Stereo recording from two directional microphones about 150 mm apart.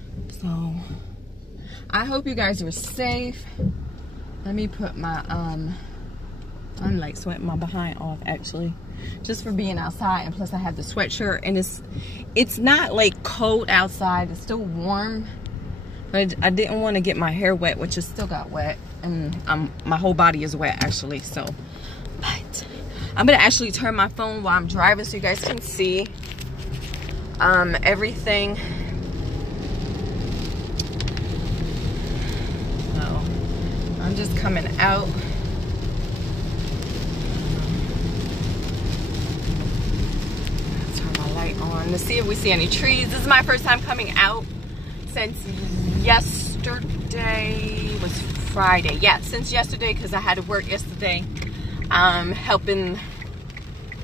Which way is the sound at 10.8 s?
10° left (ahead or behind).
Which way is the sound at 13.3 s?
5° left (ahead or behind).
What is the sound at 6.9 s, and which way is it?
Speech, 15° left (ahead or behind).